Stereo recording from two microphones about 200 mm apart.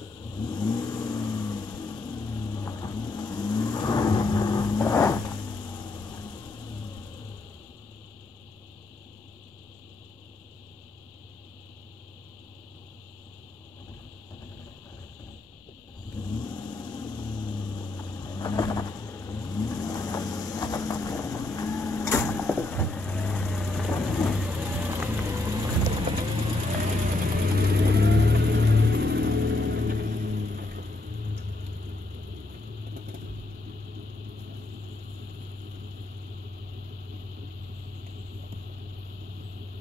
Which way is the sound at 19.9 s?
15° left (ahead or behind).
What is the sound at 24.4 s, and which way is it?
Ratchet, 5° right (ahead or behind).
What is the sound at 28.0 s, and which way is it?
Vehicle, 55° right (ahead or behind).